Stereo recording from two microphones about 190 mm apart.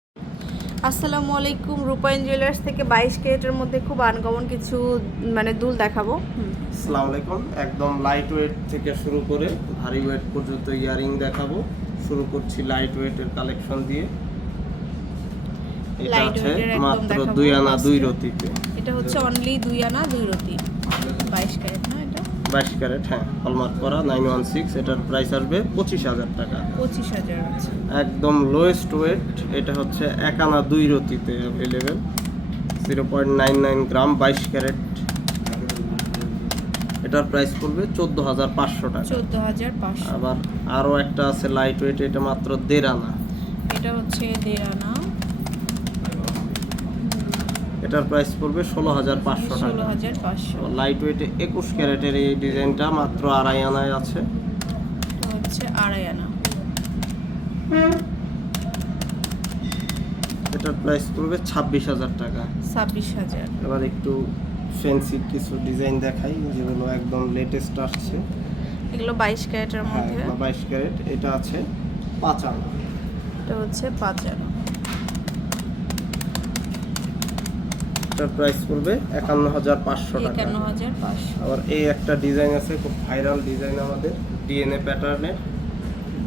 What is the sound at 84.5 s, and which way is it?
Speech, 5° right (ahead or behind).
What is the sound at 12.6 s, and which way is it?
Speech, 15° left (ahead or behind).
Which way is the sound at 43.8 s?
30° right (ahead or behind).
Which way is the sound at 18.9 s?
35° right (ahead or behind).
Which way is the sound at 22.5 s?
5° left (ahead or behind).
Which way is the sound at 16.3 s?
5° left (ahead or behind).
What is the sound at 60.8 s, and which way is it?
Speech, centre (ahead or behind).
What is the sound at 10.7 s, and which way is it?
Speech, 20° left (ahead or behind).